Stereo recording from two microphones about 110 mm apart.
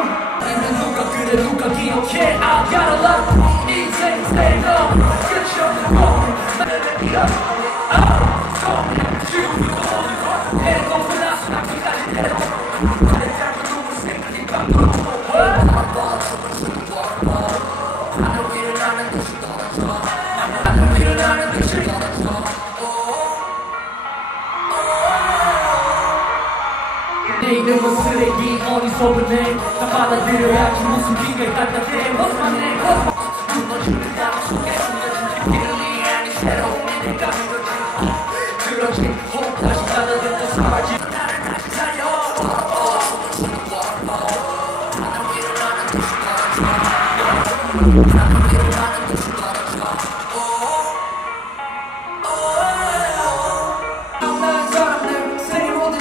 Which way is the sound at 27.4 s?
10° right (ahead or behind).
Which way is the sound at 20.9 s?
15° right (ahead or behind).